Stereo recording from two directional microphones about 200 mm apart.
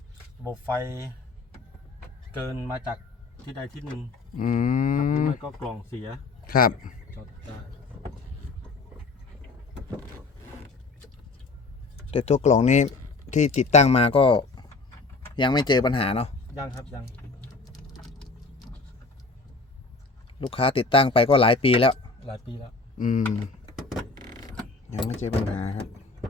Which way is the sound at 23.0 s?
40° left (ahead or behind).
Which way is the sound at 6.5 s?
45° left (ahead or behind).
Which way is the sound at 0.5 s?
10° right (ahead or behind).